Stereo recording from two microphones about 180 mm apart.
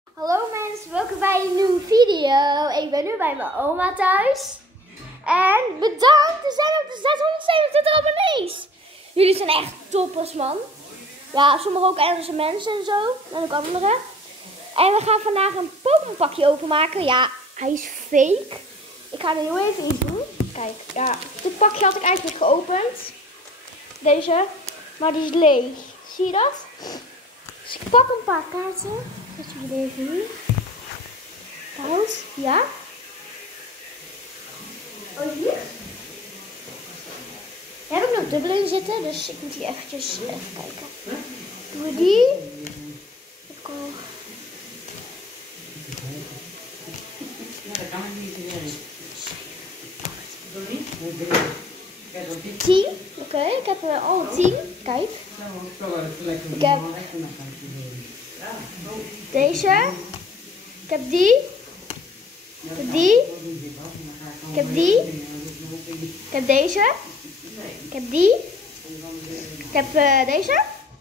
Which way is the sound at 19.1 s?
25° right (ahead or behind).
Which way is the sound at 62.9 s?
45° right (ahead or behind).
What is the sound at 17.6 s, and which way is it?
A child's voice, 45° right (ahead or behind).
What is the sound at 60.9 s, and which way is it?
A woman's voice, 45° right (ahead or behind).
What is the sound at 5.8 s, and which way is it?
A woman's voice, 25° right (ahead or behind).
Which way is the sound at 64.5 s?
40° right (ahead or behind).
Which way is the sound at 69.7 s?
50° right (ahead or behind).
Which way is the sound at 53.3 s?
35° right (ahead or behind).